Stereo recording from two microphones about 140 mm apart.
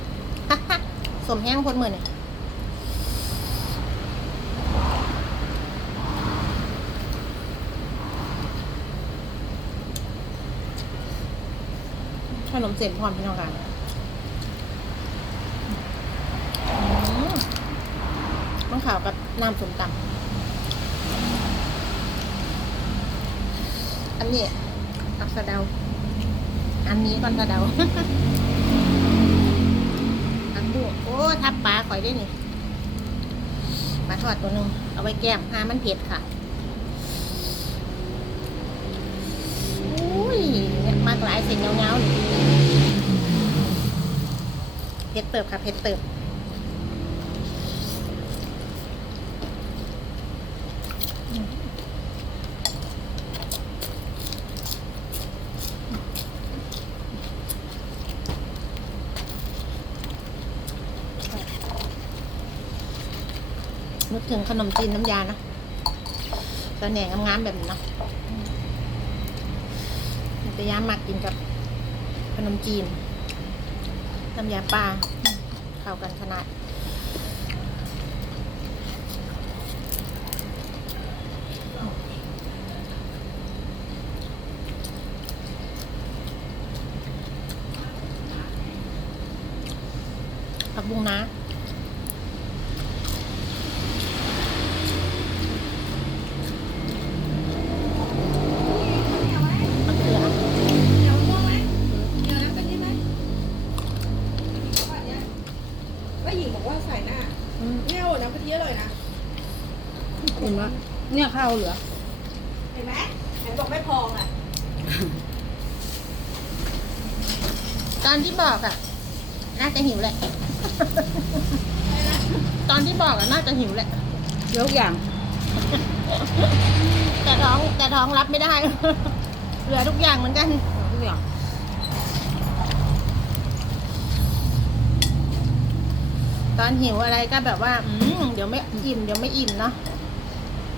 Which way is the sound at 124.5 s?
5° left (ahead or behind).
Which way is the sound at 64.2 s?
30° right (ahead or behind).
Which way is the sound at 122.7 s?
30° right (ahead or behind).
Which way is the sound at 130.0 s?
30° right (ahead or behind).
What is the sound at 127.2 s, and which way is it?
Speech, 30° right (ahead or behind).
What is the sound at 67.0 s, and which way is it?
A woman's voice, 30° right (ahead or behind).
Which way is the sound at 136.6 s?
30° right (ahead or behind).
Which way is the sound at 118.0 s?
25° right (ahead or behind).